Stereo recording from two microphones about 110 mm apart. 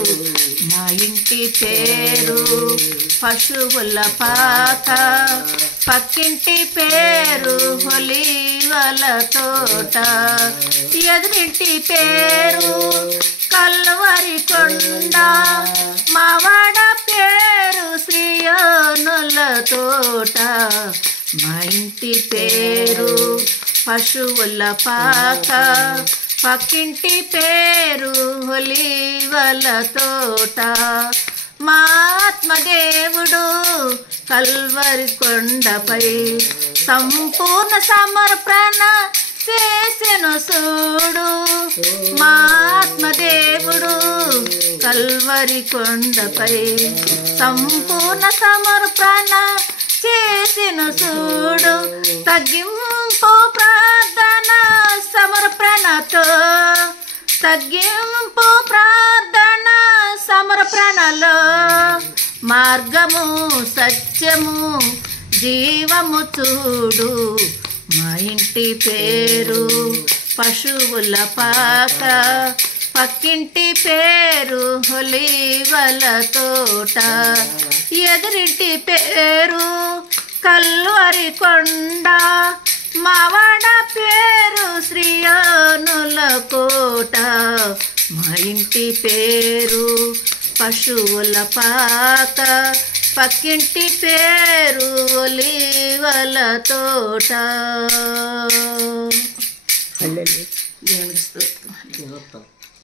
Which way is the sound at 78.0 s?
45° right (ahead or behind).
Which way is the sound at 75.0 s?
40° right (ahead or behind).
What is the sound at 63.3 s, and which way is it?
Music, 10° right (ahead or behind).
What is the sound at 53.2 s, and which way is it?
Child singing, 30° right (ahead or behind).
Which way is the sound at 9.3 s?
15° right (ahead or behind).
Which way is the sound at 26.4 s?
25° right (ahead or behind).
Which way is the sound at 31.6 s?
30° right (ahead or behind).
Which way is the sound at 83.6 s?
25° right (ahead or behind).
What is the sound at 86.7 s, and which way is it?
Music, 15° right (ahead or behind).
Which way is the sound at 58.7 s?
35° right (ahead or behind).